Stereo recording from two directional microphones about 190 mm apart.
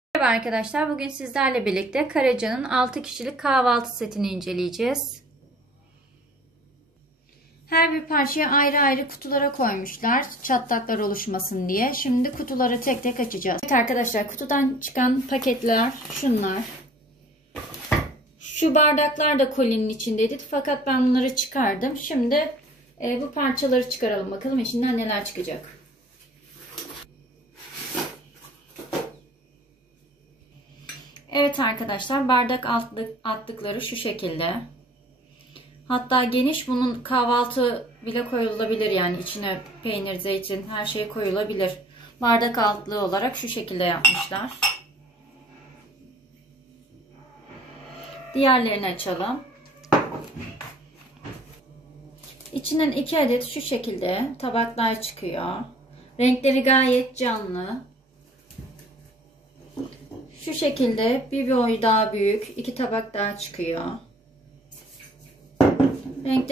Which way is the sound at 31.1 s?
25° left (ahead or behind).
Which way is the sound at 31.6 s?
25° left (ahead or behind).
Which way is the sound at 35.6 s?
25° left (ahead or behind).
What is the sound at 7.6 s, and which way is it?
A woman's voice, 50° left (ahead or behind).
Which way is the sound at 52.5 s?
30° left (ahead or behind).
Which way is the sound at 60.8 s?
30° left (ahead or behind).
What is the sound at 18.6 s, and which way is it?
A woman's voice, 40° left (ahead or behind).